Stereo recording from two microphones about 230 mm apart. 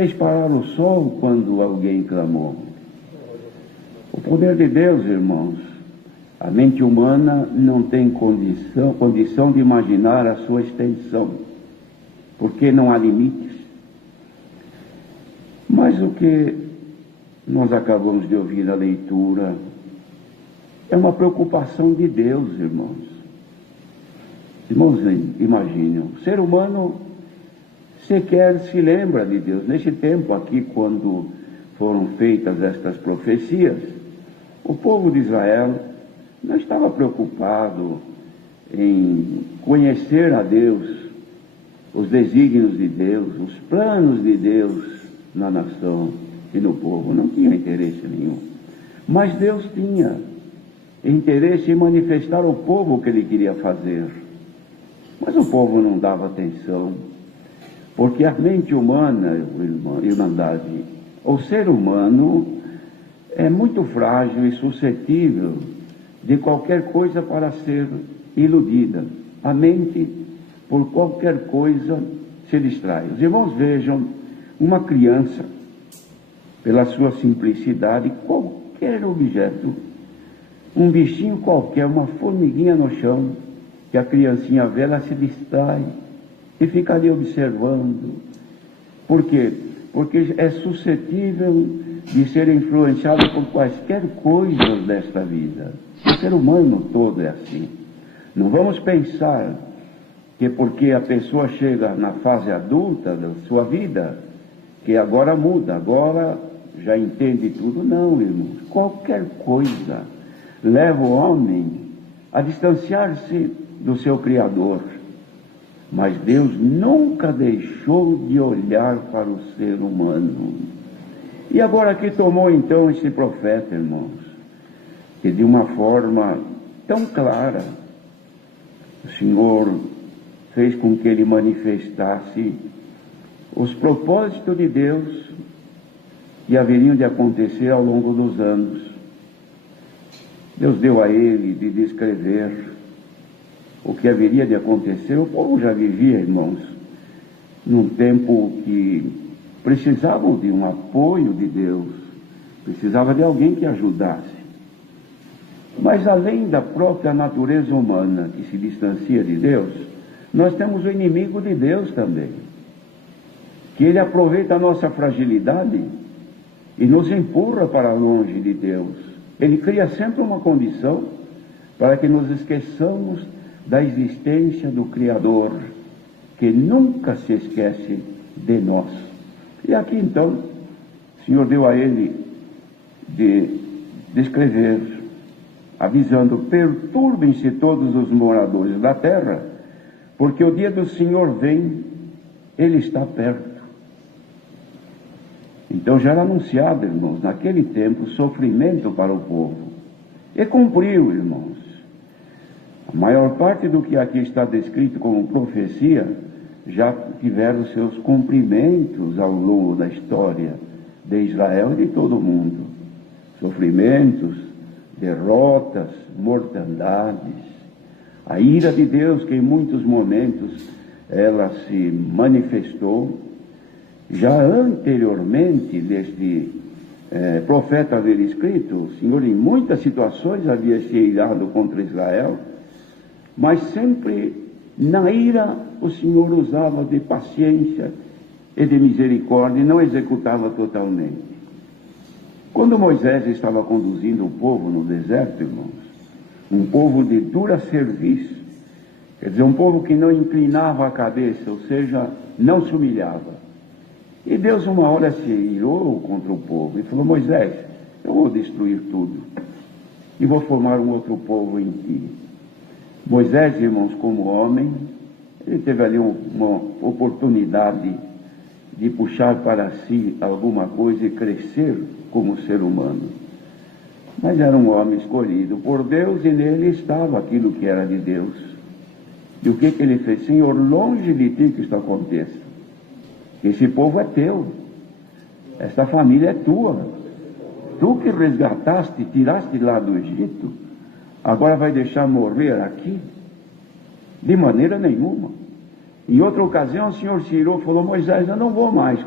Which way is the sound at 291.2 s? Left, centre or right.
Left.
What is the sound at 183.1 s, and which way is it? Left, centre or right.
A man's voice, left.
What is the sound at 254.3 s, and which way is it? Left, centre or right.
A man's voice, left.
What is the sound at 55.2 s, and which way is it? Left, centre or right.
A man's voice, left.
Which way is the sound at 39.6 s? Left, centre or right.
Left.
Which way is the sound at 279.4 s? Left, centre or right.
Left.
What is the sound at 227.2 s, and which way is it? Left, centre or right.
A man's voice, left.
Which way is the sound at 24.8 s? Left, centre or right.
Left.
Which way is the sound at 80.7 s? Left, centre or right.
Left.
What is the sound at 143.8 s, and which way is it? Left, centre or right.
Speech, left.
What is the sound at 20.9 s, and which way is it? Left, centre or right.
A man's voice, left.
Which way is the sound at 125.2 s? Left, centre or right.
Left.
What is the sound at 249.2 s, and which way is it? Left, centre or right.
A man's voice, left.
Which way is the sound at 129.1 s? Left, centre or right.
Left.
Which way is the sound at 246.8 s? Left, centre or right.
Left.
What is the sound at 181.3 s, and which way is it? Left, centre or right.
A man's voice, left.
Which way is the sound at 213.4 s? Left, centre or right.
Left.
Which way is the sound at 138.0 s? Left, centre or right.
Left.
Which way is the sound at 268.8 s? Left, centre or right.
Left.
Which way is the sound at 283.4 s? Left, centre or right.
Left.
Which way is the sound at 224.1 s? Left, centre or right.
Left.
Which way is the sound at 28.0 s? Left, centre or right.
Left.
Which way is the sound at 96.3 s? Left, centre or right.
Left.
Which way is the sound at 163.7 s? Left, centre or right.
Left.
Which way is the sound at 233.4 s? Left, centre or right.
Left.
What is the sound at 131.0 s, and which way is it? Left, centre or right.
A man's voice, left.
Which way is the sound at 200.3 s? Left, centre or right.
Left.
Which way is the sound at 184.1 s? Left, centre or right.
Left.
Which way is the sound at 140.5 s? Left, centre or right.
Left.